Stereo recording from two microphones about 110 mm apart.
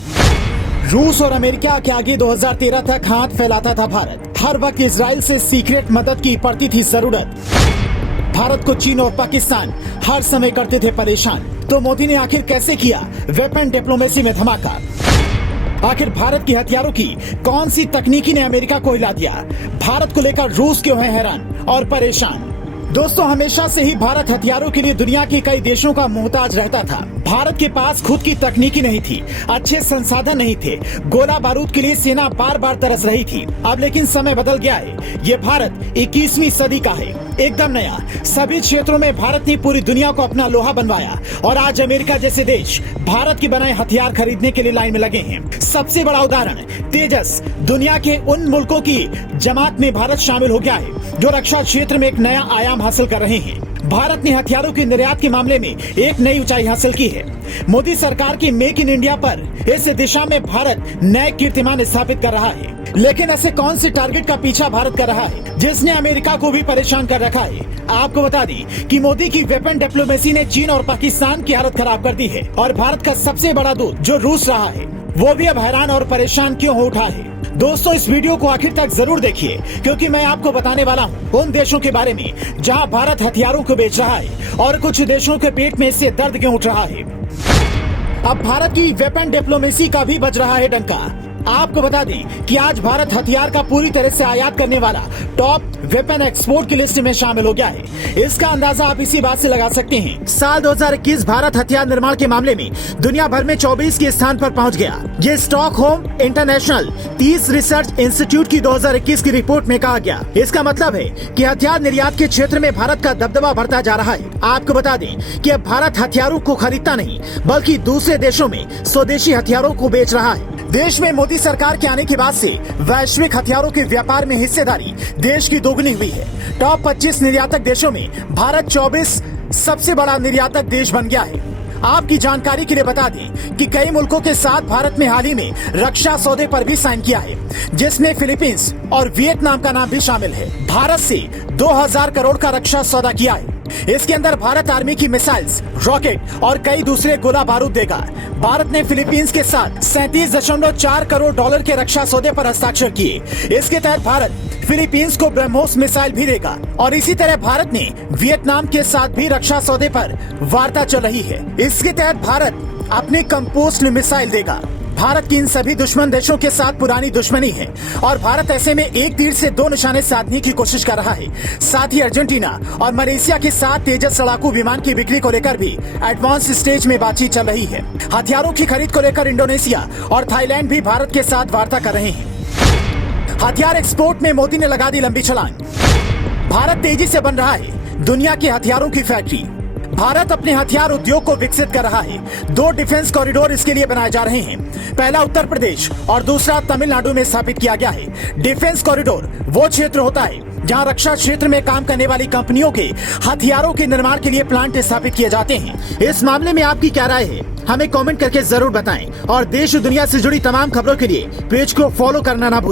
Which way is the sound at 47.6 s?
65° left (ahead or behind).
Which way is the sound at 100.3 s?
35° left (ahead or behind).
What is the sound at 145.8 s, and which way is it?
Speech, 55° left (ahead or behind).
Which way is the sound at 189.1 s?
45° left (ahead or behind).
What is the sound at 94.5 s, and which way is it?
Speech, 55° left (ahead or behind).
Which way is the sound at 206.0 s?
35° left (ahead or behind).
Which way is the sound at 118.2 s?
30° left (ahead or behind).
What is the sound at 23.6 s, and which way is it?
Speech, 55° left (ahead or behind).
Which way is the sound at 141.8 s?
50° left (ahead or behind).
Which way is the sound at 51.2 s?
60° left (ahead or behind).